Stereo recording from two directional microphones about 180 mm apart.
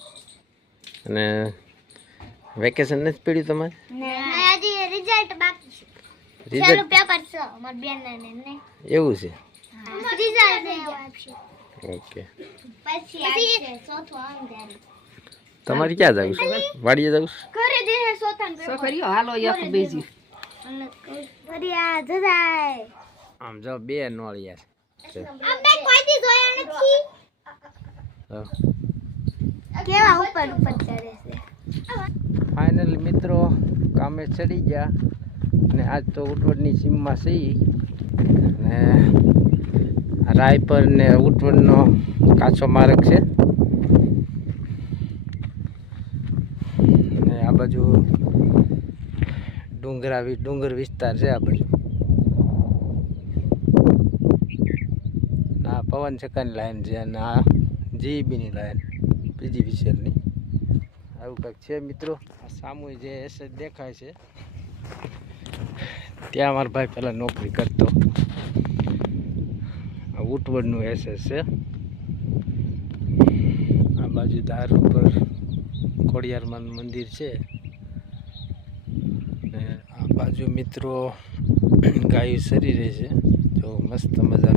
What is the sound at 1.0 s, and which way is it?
Speech, 10° right (ahead or behind).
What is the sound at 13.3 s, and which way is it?
A child's voice, 45° right (ahead or behind).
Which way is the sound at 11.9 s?
Centre (ahead or behind).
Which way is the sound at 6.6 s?
25° right (ahead or behind).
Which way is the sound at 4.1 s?
20° right (ahead or behind).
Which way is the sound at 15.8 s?
10° right (ahead or behind).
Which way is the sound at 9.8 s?
15° right (ahead or behind).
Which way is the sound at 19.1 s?
Centre (ahead or behind).